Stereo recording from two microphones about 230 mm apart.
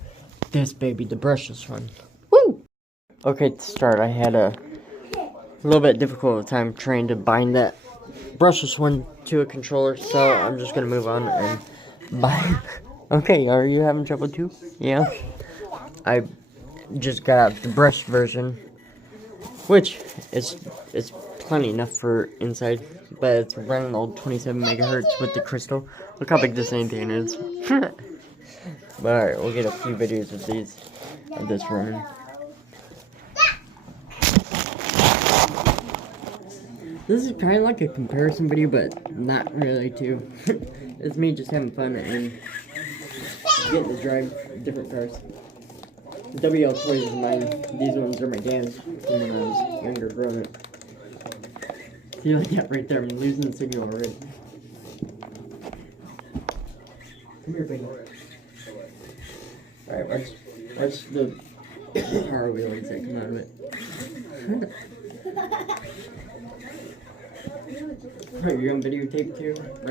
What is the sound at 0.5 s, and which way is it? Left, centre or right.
Speech, centre.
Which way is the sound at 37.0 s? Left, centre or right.
Left.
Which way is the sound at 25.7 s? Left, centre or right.
Centre.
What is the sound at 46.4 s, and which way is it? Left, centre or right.
A man's voice, left.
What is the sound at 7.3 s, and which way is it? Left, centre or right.
Speech, centre.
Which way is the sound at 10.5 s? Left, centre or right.
Centre.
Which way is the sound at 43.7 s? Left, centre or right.
Left.